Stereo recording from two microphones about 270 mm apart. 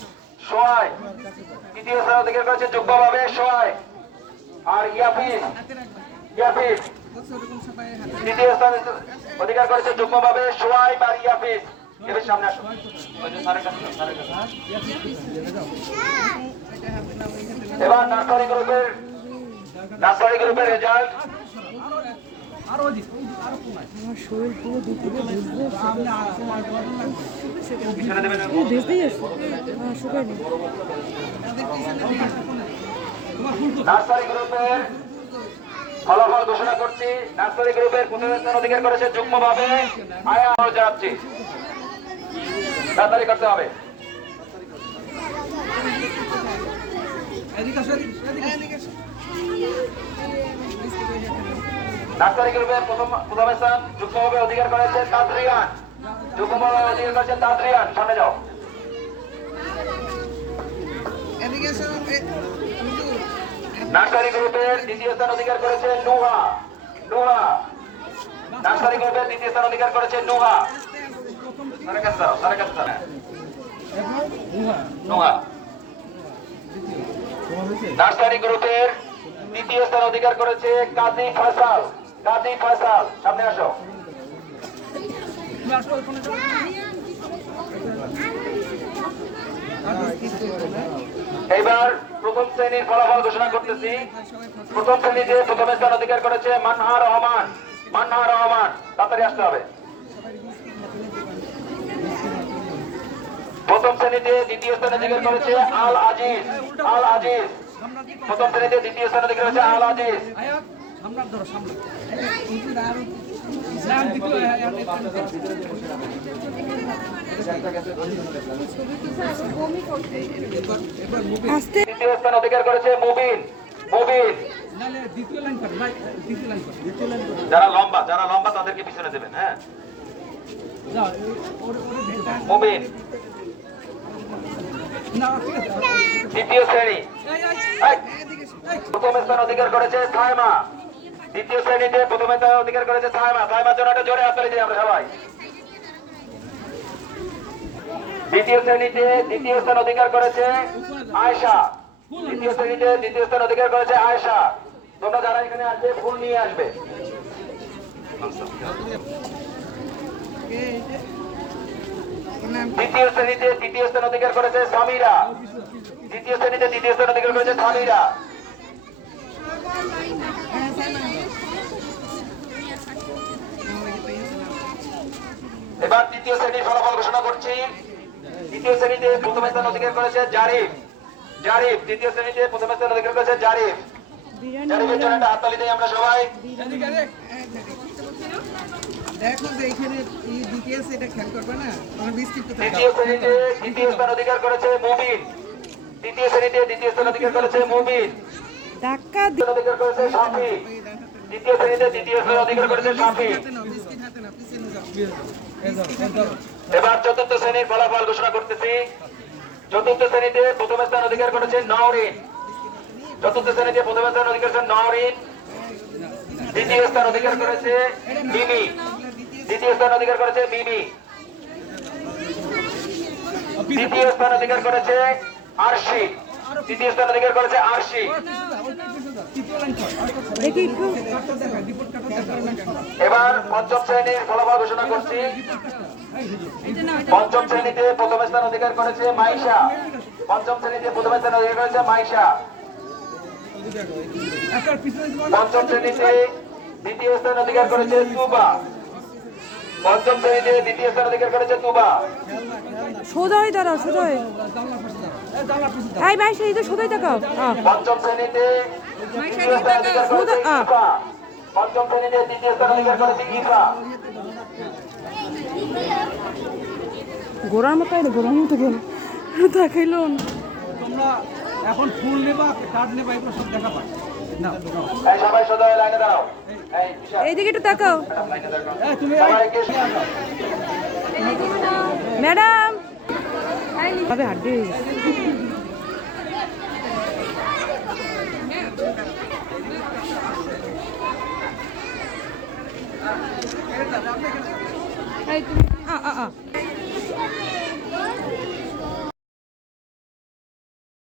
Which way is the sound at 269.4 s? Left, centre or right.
Centre.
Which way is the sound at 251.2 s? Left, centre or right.
Centre.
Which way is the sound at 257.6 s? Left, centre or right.
Centre.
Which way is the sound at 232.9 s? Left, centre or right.
Centre.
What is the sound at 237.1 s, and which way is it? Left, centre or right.
A man's voice, left.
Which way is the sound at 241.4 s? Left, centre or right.
Centre.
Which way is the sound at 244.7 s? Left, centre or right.
Right.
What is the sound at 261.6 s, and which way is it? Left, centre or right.
A man's voice, centre.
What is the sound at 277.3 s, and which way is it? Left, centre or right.
Speech, centre.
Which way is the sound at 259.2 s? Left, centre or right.
Right.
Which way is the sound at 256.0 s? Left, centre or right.
Centre.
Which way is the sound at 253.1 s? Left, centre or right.
Centre.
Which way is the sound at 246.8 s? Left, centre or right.
Centre.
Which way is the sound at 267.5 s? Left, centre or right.
Centre.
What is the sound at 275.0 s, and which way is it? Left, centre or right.
A man's voice, centre.